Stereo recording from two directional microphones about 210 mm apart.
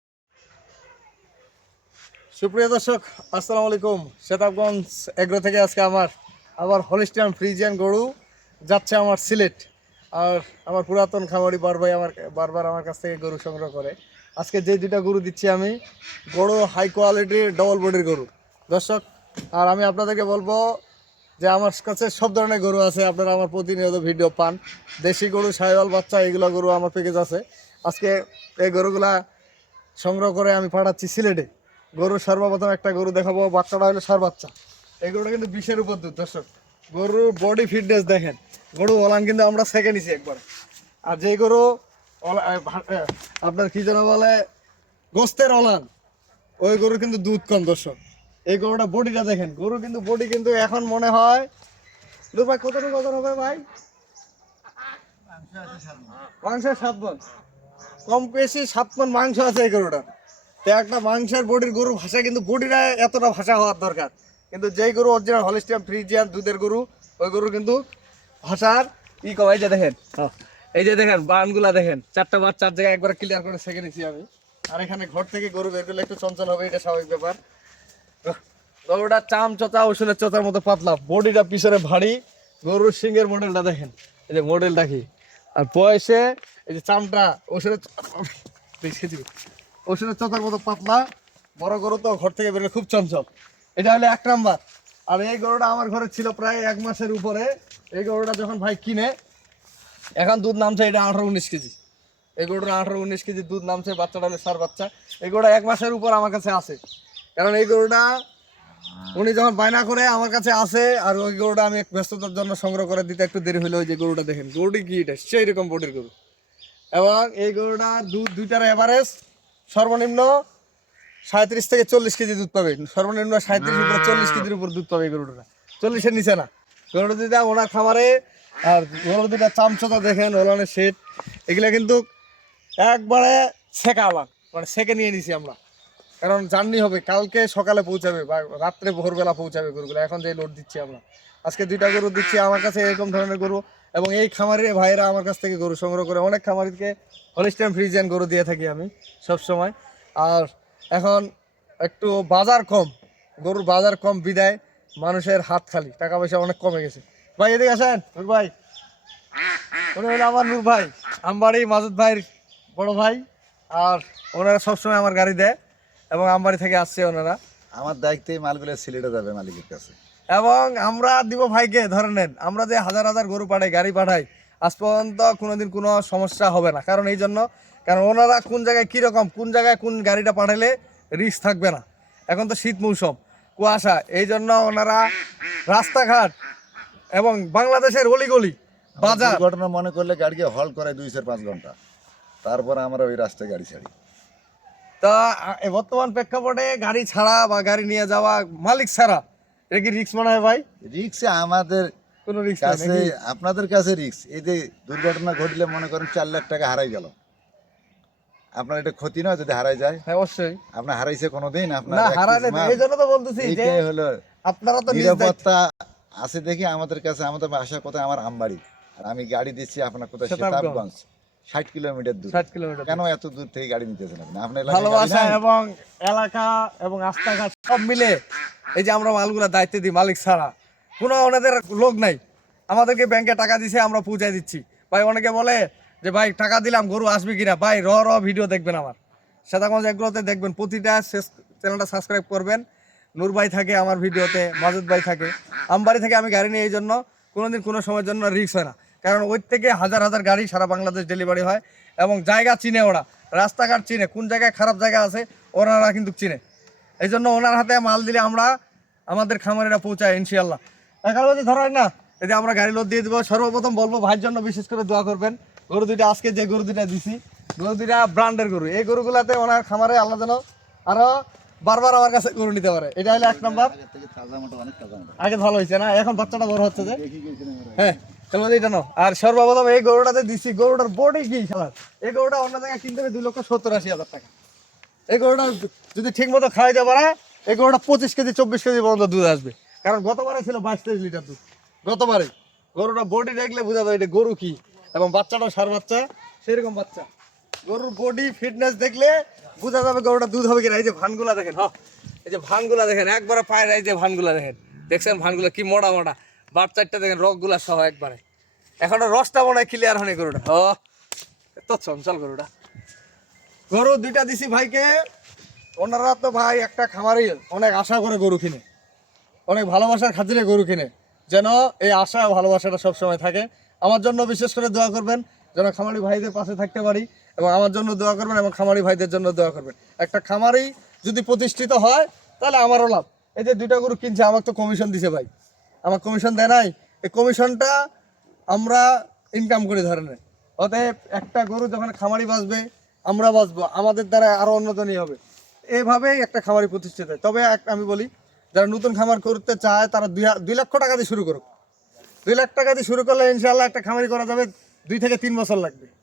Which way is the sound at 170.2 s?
10° left (ahead or behind).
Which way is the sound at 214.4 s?
20° left (ahead or behind).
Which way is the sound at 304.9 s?
45° right (ahead or behind).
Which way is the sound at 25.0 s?
20° right (ahead or behind).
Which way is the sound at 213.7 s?
20° right (ahead or behind).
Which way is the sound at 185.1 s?
55° right (ahead or behind).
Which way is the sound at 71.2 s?
55° right (ahead or behind).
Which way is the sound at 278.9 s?
Centre (ahead or behind).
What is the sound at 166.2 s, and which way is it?
A man's voice, 10° left (ahead or behind).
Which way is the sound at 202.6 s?
15° right (ahead or behind).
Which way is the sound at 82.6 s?
45° right (ahead or behind).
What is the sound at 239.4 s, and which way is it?
Music, 15° left (ahead or behind).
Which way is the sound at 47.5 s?
45° right (ahead or behind).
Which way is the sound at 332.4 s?
25° right (ahead or behind).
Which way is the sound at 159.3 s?
55° right (ahead or behind).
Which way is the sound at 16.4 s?
15° right (ahead or behind).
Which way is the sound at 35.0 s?
40° right (ahead or behind).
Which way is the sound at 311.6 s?
50° right (ahead or behind).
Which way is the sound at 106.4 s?
15° right (ahead or behind).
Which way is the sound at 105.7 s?
5° left (ahead or behind).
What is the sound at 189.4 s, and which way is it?
Speech, 20° right (ahead or behind).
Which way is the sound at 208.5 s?
15° right (ahead or behind).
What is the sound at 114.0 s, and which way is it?
A man's voice, 35° right (ahead or behind).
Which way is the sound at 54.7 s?
25° right (ahead or behind).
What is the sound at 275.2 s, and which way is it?
A man's voice, 10° left (ahead or behind).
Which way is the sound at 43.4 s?
40° right (ahead or behind).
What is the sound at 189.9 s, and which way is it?
A man's voice, 20° right (ahead or behind).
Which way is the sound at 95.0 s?
35° right (ahead or behind).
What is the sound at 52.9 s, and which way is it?
A man's voice, 30° right (ahead or behind).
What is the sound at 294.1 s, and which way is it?
Speech, 25° right (ahead or behind).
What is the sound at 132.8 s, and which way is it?
Speech, 30° right (ahead or behind).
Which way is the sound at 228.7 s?
15° left (ahead or behind).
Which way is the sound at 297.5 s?
50° right (ahead or behind).